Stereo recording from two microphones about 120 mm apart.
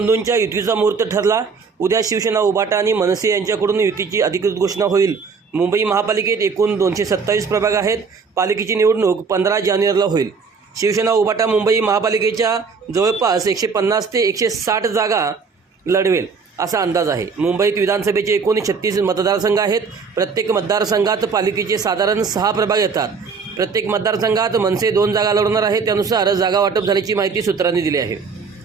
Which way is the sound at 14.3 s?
30° right (ahead or behind).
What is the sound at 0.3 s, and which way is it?
Speech, 25° right (ahead or behind).